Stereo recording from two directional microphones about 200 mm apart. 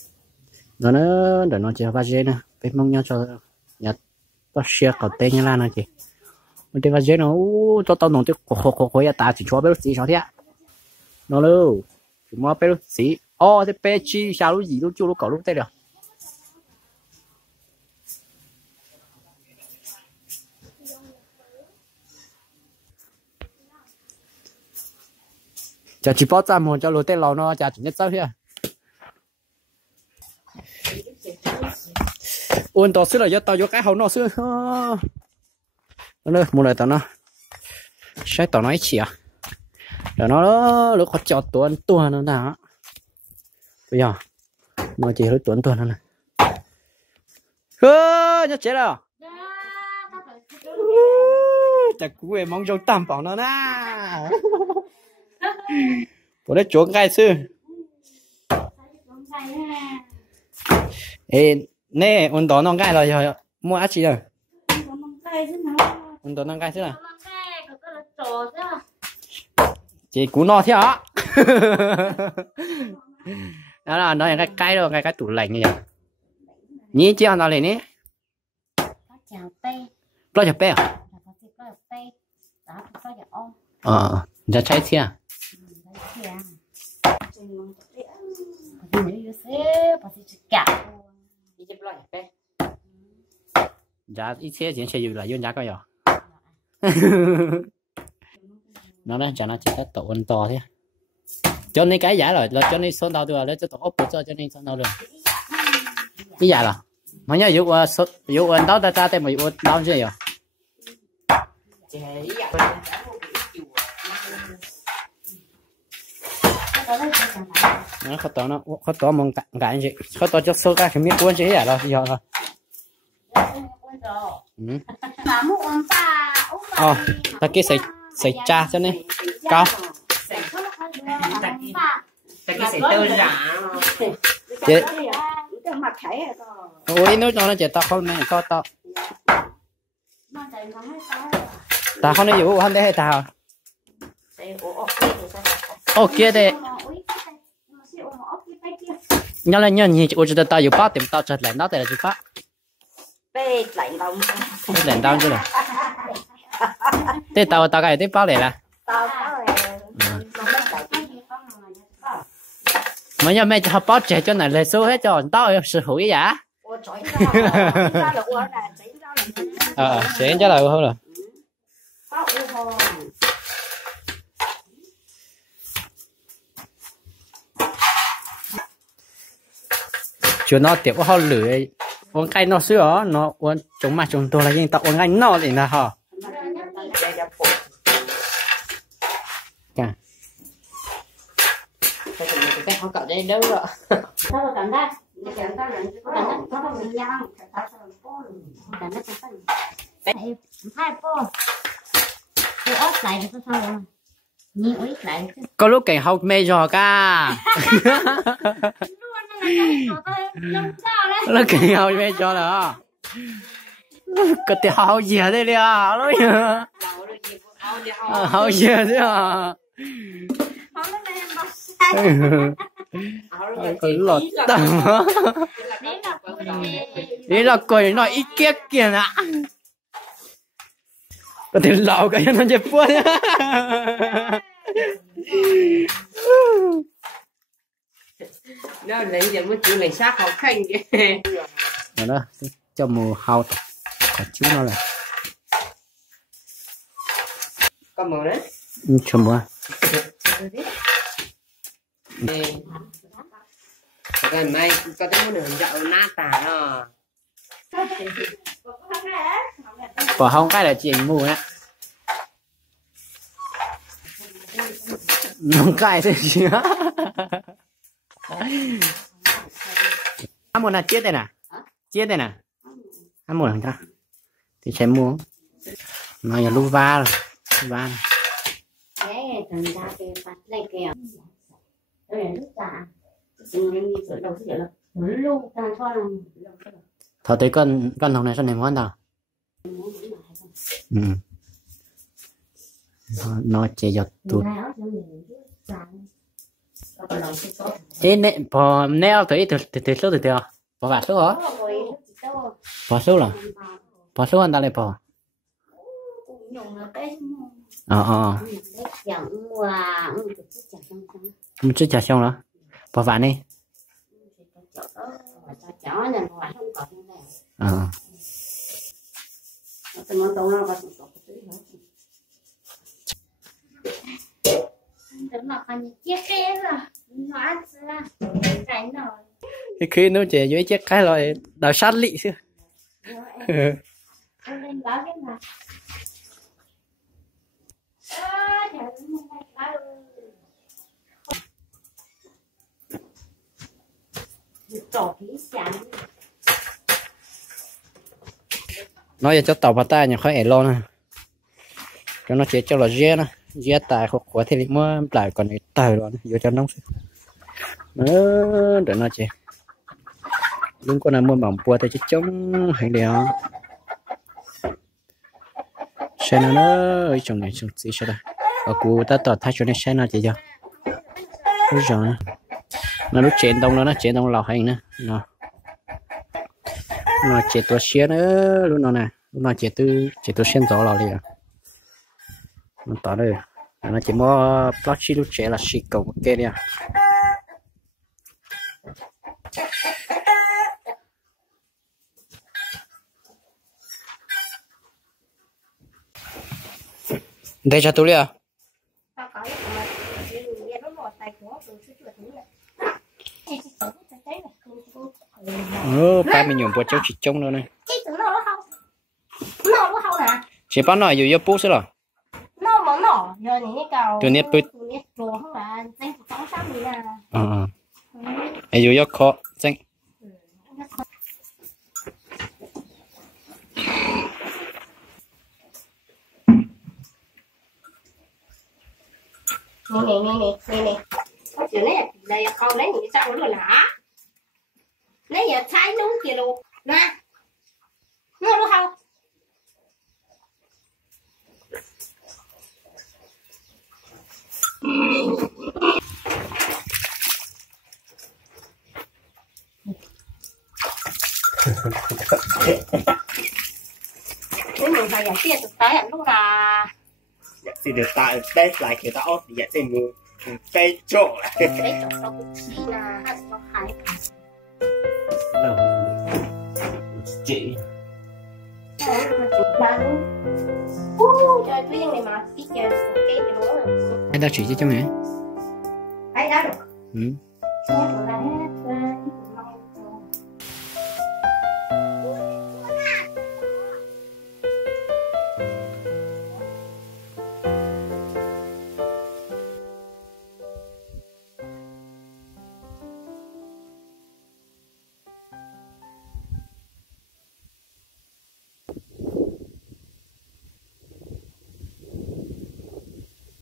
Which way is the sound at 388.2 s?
15° left (ahead or behind).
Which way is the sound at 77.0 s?
5° right (ahead or behind).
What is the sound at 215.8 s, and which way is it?
Speech, 10° right (ahead or behind).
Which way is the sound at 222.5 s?
Centre (ahead or behind).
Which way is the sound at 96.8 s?
10° right (ahead or behind).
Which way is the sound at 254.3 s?
45° left (ahead or behind).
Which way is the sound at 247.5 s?
45° left (ahead or behind).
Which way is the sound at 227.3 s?
Centre (ahead or behind).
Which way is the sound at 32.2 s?
30° right (ahead or behind).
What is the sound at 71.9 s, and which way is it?
Speech, 15° right (ahead or behind).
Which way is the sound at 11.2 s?
5° right (ahead or behind).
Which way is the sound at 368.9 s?
Centre (ahead or behind).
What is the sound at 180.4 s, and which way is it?
Speech, 10° left (ahead or behind).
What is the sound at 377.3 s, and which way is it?
Speech, 5° left (ahead or behind).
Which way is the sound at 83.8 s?
Centre (ahead or behind).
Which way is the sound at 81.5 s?
5° left (ahead or behind).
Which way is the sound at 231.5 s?
10° right (ahead or behind).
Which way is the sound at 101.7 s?
35° left (ahead or behind).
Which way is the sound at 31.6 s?
10° right (ahead or behind).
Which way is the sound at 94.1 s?
10° right (ahead or behind).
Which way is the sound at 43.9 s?
10° right (ahead or behind).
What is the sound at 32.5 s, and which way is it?
Speech, 40° right (ahead or behind).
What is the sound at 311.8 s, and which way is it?
Speech, 10° right (ahead or behind).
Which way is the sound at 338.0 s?
Centre (ahead or behind).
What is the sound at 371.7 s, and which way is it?
Speech, centre (ahead or behind).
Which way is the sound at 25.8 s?
15° right (ahead or behind).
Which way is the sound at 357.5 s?
10° left (ahead or behind).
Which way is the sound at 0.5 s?
10° right (ahead or behind).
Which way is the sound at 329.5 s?
10° left (ahead or behind).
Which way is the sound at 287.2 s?
25° right (ahead or behind).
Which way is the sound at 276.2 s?
Centre (ahead or behind).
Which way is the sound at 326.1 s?
50° left (ahead or behind).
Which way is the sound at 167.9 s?
15° right (ahead or behind).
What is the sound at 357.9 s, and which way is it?
Speech, 20° left (ahead or behind).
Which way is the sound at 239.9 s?
55° left (ahead or behind).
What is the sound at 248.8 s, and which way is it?
Speech, 5° left (ahead or behind).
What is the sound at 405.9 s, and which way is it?
Speech, centre (ahead or behind).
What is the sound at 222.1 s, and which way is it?
Speech, 10° right (ahead or behind).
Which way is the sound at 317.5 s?
15° right (ahead or behind).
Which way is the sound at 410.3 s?
5° right (ahead or behind).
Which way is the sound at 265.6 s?
15° right (ahead or behind).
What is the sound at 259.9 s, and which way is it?
Speech, centre (ahead or behind).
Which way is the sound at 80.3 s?
5° right (ahead or behind).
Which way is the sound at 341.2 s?
10° left (ahead or behind).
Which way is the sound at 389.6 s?
50° left (ahead or behind).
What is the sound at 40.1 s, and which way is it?
Speech, 15° right (ahead or behind).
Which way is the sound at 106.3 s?
15° left (ahead or behind).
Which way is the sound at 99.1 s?
25° left (ahead or behind).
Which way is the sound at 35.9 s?
10° right (ahead or behind).